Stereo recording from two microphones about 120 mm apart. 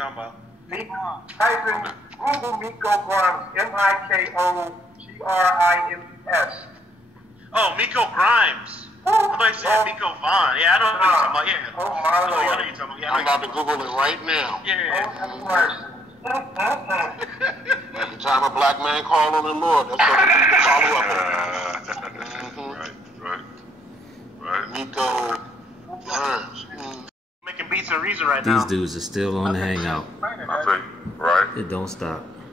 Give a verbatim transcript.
About Meek, type in Google Miko Grimes, M I K O G R I M E S. Oh, Miko Grimes. Woo. I thought you said oh. Miko Vaughn. Yeah, I know what you're talking about. Yeah. Oh, my I know, Lord. I know you're talking about. Yeah, I'm about to Google it right now. Yeah. Every time a black man call on the Lord, that's what we follow up on. Mm-hmm. Right, right, right. Miko Grimes. Mm. Making beats and reason right now. These dudes are still on the hangout. I think, right? It don't stop.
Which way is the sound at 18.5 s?
10° right (ahead or behind).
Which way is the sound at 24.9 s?
Centre (ahead or behind).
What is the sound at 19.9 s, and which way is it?
Music, 5° right (ahead or behind).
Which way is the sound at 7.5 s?
15° right (ahead or behind).